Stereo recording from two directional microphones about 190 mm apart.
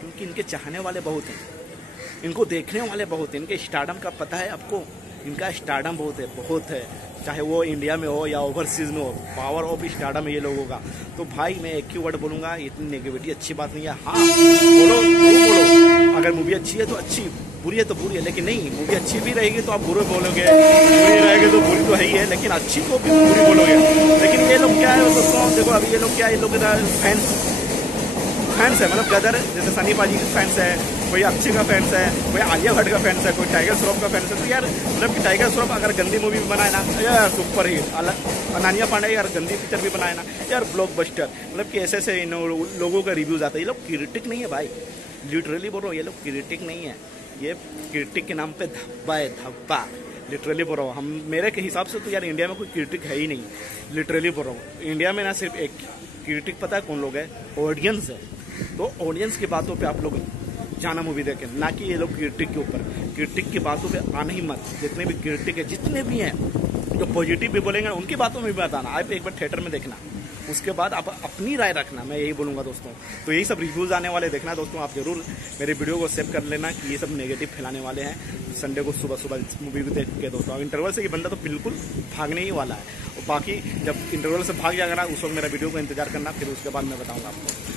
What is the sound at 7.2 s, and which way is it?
Speech, 5° right (ahead or behind).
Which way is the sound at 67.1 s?
5° right (ahead or behind).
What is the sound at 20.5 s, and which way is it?
Train, 55° right (ahead or behind).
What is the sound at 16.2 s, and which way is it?
Speech, 5° right (ahead or behind).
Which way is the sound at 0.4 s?
Centre (ahead or behind).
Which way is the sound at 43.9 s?
5° right (ahead or behind).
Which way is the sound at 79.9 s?
5° right (ahead or behind).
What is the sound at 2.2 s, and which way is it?
Speech, 5° right (ahead or behind).